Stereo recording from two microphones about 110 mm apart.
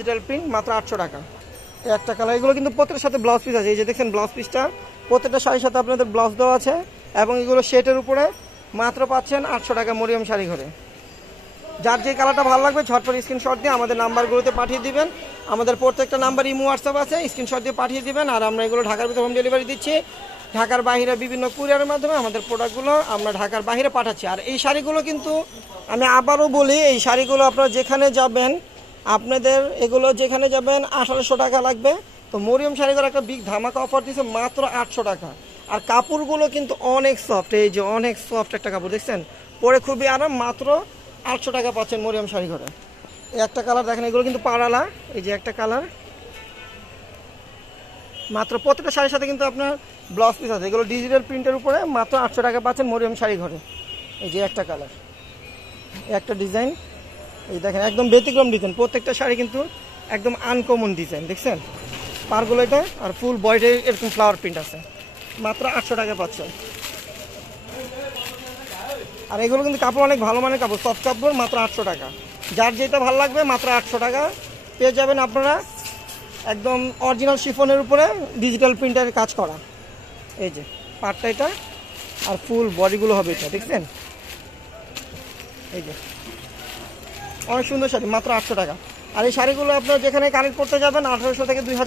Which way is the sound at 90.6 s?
10° right (ahead or behind).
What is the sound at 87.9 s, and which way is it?
Speech, 35° right (ahead or behind).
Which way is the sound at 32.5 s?
10° right (ahead or behind).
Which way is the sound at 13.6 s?
5° right (ahead or behind).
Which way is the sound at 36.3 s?
40° right (ahead or behind).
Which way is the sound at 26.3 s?
35° right (ahead or behind).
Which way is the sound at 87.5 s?
20° right (ahead or behind).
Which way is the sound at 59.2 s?
25° right (ahead or behind).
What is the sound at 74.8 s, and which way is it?
Speech, 40° right (ahead or behind).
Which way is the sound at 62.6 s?
25° right (ahead or behind).